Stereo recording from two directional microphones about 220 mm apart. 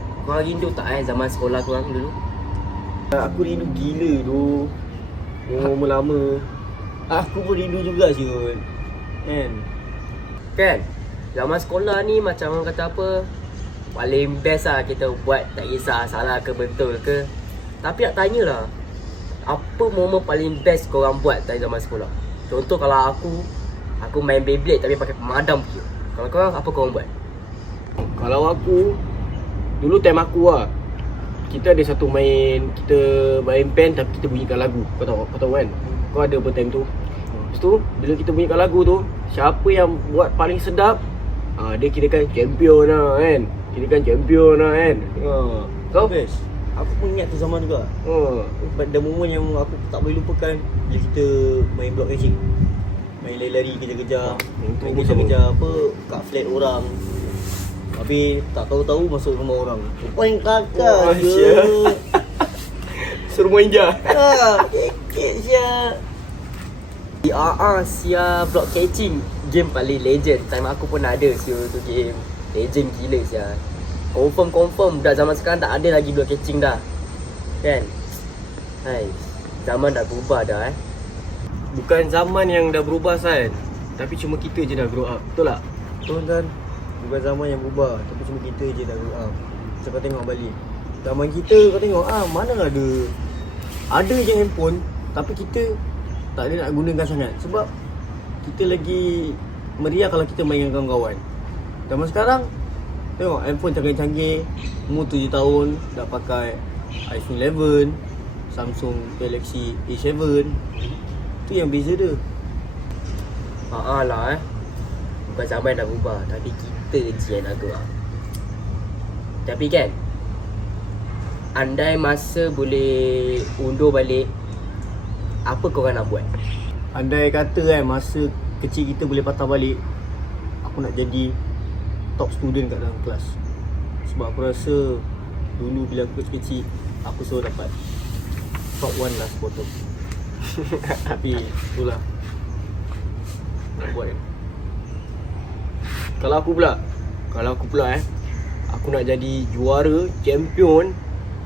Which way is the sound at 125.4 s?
5° left (ahead or behind).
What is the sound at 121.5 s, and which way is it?
Speech, 5° left (ahead or behind).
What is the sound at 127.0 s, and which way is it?
Speech, 20° left (ahead or behind).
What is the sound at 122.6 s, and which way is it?
Mantra, 20° right (ahead or behind).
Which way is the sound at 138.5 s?
Centre (ahead or behind).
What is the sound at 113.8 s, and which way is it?
Speech, 5° left (ahead or behind).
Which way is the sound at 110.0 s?
15° left (ahead or behind).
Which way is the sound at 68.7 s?
20° left (ahead or behind).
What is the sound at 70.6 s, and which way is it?
Speech, 10° left (ahead or behind).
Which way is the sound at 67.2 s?
Centre (ahead or behind).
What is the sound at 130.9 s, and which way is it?
Speech, 20° left (ahead or behind).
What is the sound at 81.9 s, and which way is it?
Speech, centre (ahead or behind).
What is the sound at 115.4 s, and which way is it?
Speech, 5° left (ahead or behind).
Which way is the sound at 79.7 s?
5° left (ahead or behind).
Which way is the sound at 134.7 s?
15° left (ahead or behind).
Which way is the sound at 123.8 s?
5° left (ahead or behind).